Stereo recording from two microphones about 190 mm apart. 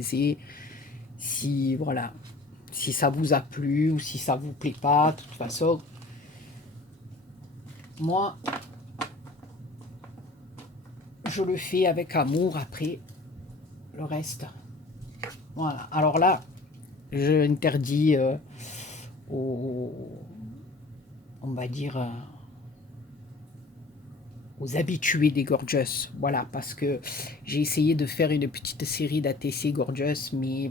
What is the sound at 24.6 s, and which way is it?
Speech, 40° left (ahead or behind).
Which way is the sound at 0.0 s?
55° left (ahead or behind).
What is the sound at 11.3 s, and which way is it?
Speech, 40° left (ahead or behind).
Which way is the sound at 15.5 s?
45° left (ahead or behind).